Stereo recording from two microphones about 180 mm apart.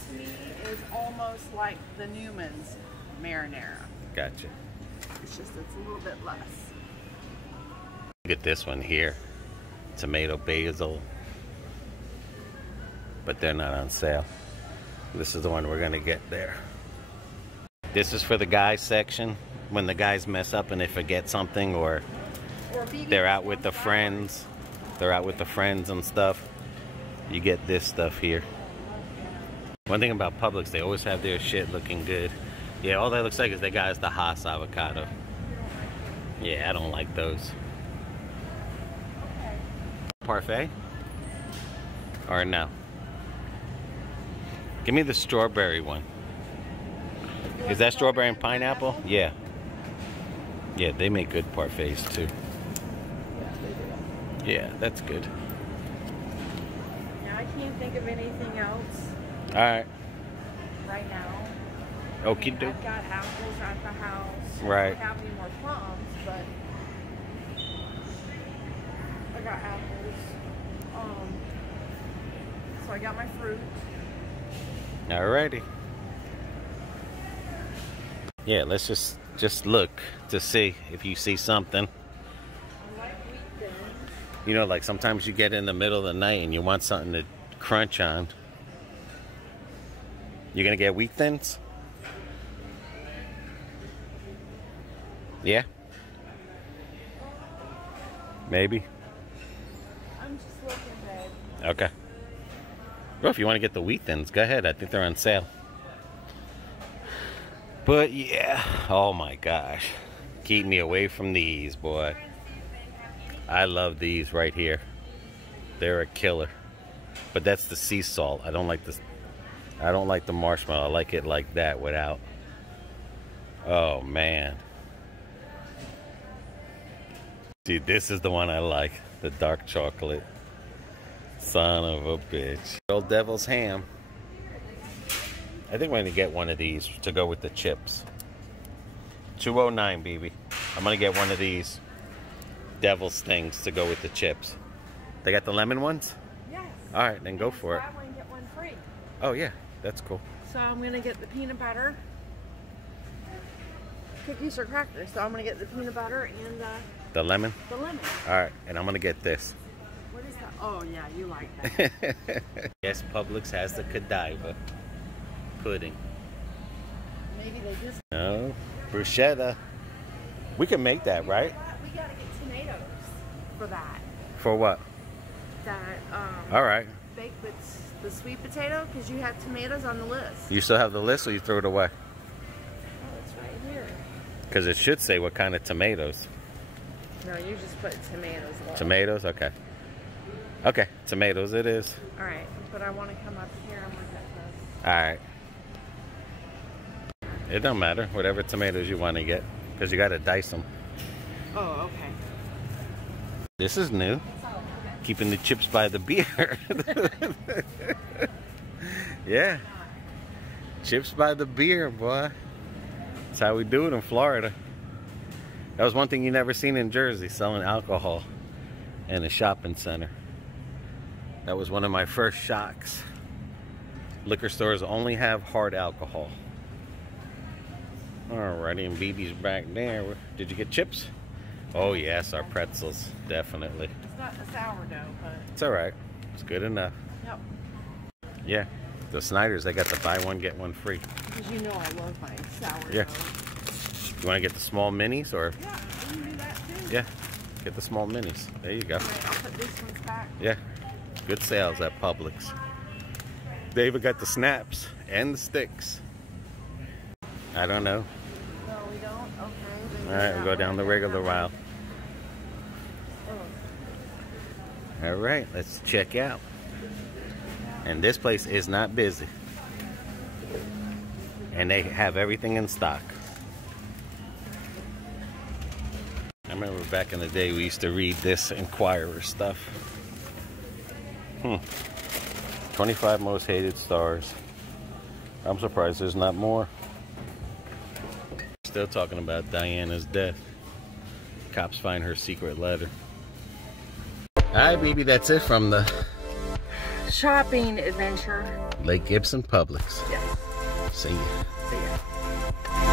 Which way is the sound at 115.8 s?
5° right (ahead or behind).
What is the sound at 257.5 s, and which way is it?
Speech, 15° left (ahead or behind).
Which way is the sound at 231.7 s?
5° right (ahead or behind).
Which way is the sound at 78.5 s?
30° right (ahead or behind).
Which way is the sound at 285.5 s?
10° right (ahead or behind).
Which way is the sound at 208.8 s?
15° right (ahead or behind).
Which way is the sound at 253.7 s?
5° right (ahead or behind).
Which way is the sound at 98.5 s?
10° right (ahead or behind).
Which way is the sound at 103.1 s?
10° left (ahead or behind).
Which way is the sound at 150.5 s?
75° right (ahead or behind).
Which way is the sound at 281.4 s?
5° right (ahead or behind).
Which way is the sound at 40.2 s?
Centre (ahead or behind).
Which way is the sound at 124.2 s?
10° right (ahead or behind).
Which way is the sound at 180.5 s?
15° right (ahead or behind).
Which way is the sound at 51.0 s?
Centre (ahead or behind).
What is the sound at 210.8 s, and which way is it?
Speech, 25° right (ahead or behind).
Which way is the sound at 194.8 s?
10° right (ahead or behind).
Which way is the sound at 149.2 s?
10° right (ahead or behind).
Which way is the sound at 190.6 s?
10° right (ahead or behind).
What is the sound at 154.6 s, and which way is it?
Speech, 15° right (ahead or behind).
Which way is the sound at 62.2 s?
5° right (ahead or behind).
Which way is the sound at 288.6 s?
5° left (ahead or behind).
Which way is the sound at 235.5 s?
15° right (ahead or behind).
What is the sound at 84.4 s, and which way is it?
Speech, 15° right (ahead or behind).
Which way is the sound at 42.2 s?
Centre (ahead or behind).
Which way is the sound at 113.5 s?
10° right (ahead or behind).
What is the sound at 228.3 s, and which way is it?
Speech, 10° right (ahead or behind).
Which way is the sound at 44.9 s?
5° right (ahead or behind).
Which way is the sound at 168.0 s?
20° right (ahead or behind).